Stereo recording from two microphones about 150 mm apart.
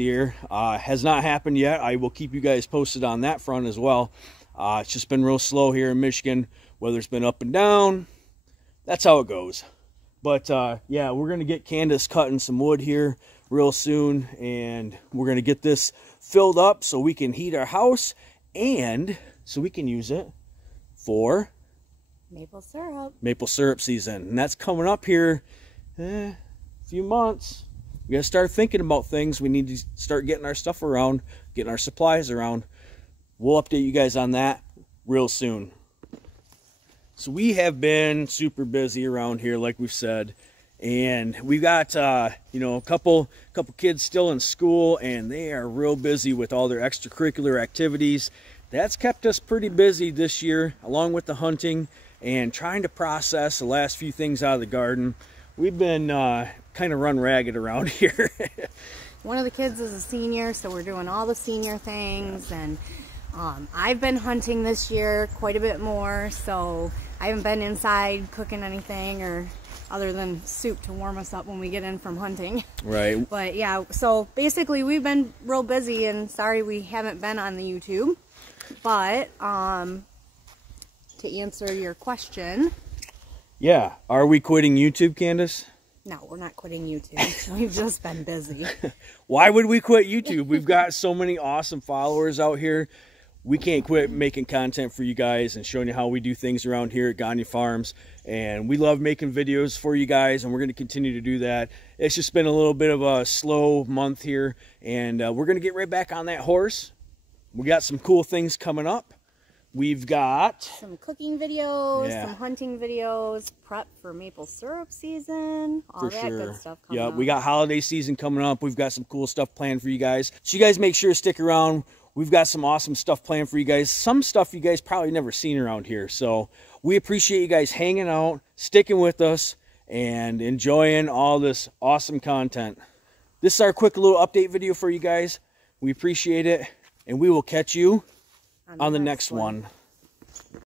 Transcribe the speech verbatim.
Here uh, has not happened yet. I will keep you guys posted on that front as well. Uh, it's just been real slow here in Michigan. Weather's been up and down. That's how it goes. But uh, yeah, we're gonna get Candace cutting some wood here real soon, and we're gonna get this filled up so we can heat our house and so we can use it for maple syrup. Maple syrup season, and that's coming up here eh, a few months. We gotta start thinking about things. We need to start getting our stuff around, getting our supplies around. We'll update you guys on that real soon. So we have been super busy around here, like we've said, and we've got uh, you know, a couple couple kids still in school, and they are real busy with all their extracurricular activities. That's kept us pretty busy this year, along with the hunting and trying to process the last few things out of the garden. We've been uh, kind of run ragged around here. One of the kids is a senior, so we're doing all the senior things, and um, I've been hunting this year quite a bit more, so I haven't been inside cooking anything or other than soup to warm us up when we get in from hunting. Right. But yeah, so basically we've been real busy, and sorry we haven't been on the YouTube. But um, to answer your question... Yeah. Are we quitting YouTube, Candace? No, we're not quitting YouTube. We've just been busy. Why would we quit YouTube? We've got so many awesome followers out here. We can't quit making content for you guys and showing you how we do things around here at Gagne Farms. And we love making videos for you guys, and we're going to continue to do that. It's just been a little bit of a slow month here, and uh, we're going to get right back on that horse. We got some cool things coming up. We've got some cooking videos, yeah. some hunting videos, prep for maple syrup season, all for that sure. good stuff coming yeah, up. Yeah, we got holiday season coming up. We've got some cool stuff planned for you guys. So you guys make sure to stick around. We've got some awesome stuff planned for you guys. Some stuff you guys probably never seen around here. So we appreciate you guys hanging out, sticking with us, and enjoying all this awesome content. This is our quick little update video for you guys. We appreciate it, and we will catch you on the next one.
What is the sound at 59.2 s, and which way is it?
A woman's voice, 20° right (ahead or behind).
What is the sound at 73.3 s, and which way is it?
Speech, 10° right (ahead or behind).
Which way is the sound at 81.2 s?
30° right (ahead or behind).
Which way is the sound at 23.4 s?
10° left (ahead or behind).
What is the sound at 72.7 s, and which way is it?
Speech, 10° left (ahead or behind).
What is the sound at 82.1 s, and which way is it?
Speech, 5° right (ahead or behind).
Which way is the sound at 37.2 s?
Centre (ahead or behind).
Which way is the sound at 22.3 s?
20° right (ahead or behind).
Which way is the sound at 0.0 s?
5° left (ahead or behind).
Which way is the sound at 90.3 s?
5° left (ahead or behind).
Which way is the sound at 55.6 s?
Centre (ahead or behind).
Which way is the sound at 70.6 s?
10° right (ahead or behind).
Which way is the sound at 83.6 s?
10° left (ahead or behind).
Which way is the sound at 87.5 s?
15° right (ahead or behind).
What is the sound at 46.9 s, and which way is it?
Speech, 10° left (ahead or behind).